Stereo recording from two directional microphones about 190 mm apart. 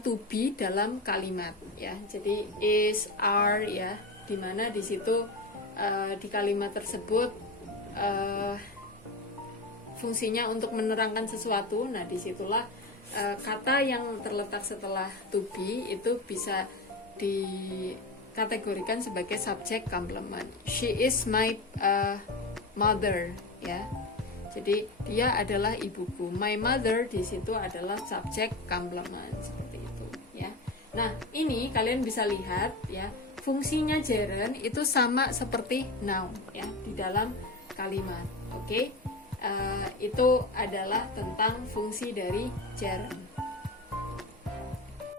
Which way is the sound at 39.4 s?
50° left (ahead or behind).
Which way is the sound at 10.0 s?
50° left (ahead or behind).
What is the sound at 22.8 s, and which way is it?
A woman's voice, 50° left (ahead or behind).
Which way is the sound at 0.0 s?
50° left (ahead or behind).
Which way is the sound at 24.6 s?
50° left (ahead or behind).